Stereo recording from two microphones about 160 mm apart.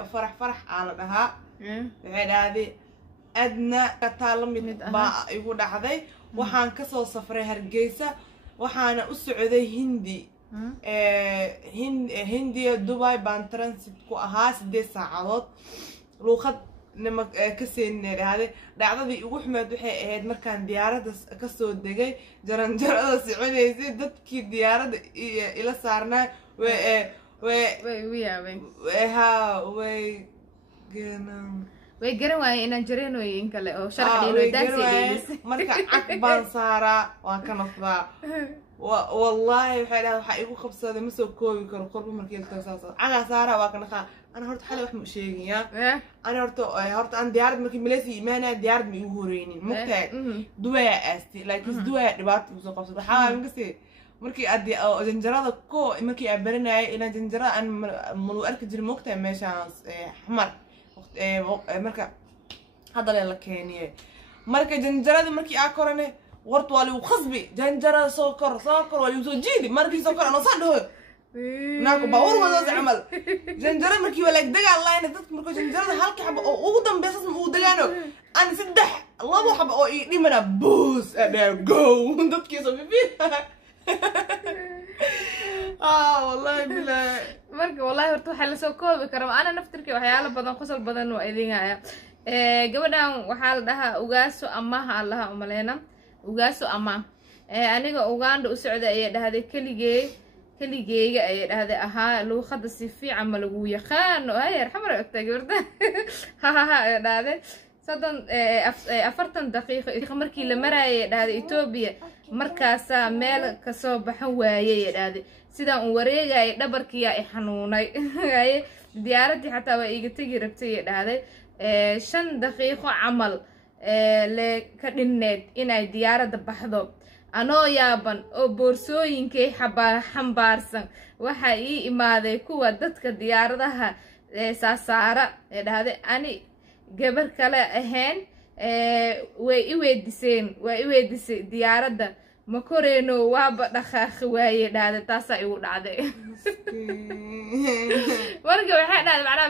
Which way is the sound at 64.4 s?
30° right (ahead or behind).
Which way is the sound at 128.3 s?
15° left (ahead or behind).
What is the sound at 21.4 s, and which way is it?
Speech, 30° right (ahead or behind).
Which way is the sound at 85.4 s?
25° right (ahead or behind).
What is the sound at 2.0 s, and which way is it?
A woman's voice, 30° right (ahead or behind).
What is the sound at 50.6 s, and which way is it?
A man's voice, 30° right (ahead or behind).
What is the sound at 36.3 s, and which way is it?
Speech, 30° right (ahead or behind).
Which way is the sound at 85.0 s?
30° right (ahead or behind).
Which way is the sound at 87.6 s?
15° left (ahead or behind).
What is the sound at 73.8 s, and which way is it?
A man's voice, 30° right (ahead or behind).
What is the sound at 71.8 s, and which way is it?
A man's voice, 35° right (ahead or behind).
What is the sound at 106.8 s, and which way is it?
A woman's voice, 15° left (ahead or behind).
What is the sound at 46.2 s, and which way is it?
Speech, 30° right (ahead or behind).